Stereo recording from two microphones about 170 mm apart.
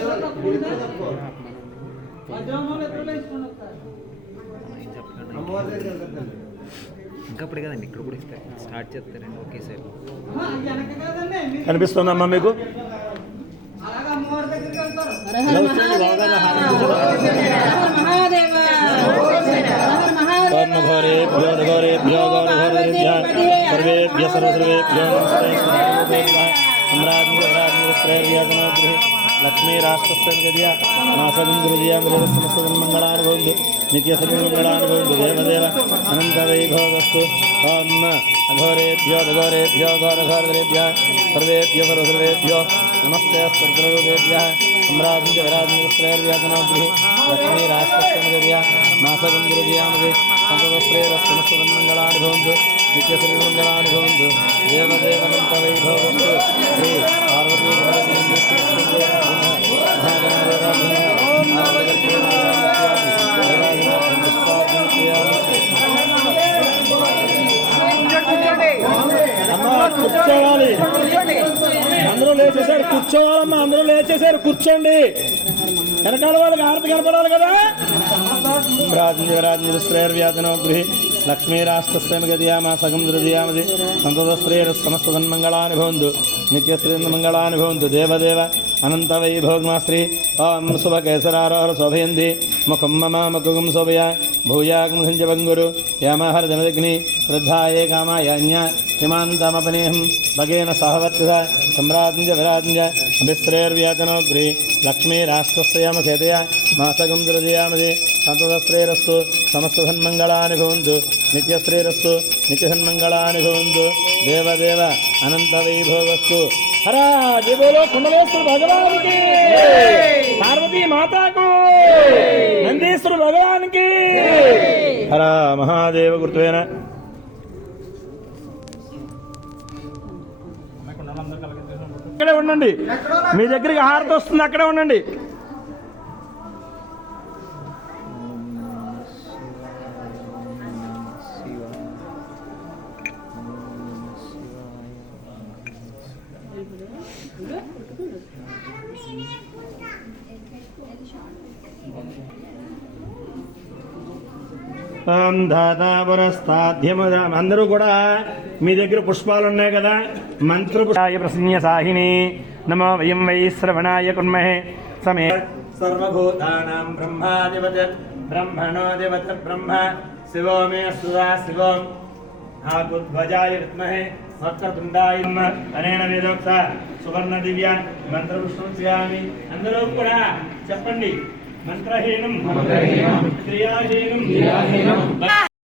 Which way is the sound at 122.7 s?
45° right (ahead or behind).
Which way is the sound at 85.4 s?
40° right (ahead or behind).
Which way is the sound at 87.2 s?
35° right (ahead or behind).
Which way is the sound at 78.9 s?
45° right (ahead or behind).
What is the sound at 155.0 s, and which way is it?
Mantra, 40° right (ahead or behind).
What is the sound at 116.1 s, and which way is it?
Speech, 35° right (ahead or behind).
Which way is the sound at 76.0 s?
45° right (ahead or behind).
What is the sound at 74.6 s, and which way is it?
Jingle bell, 55° right (ahead or behind).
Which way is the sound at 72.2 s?
55° right (ahead or behind).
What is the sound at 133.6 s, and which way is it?
A man's voice, 5° right (ahead or behind).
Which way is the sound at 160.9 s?
15° right (ahead or behind).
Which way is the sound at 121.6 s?
35° right (ahead or behind).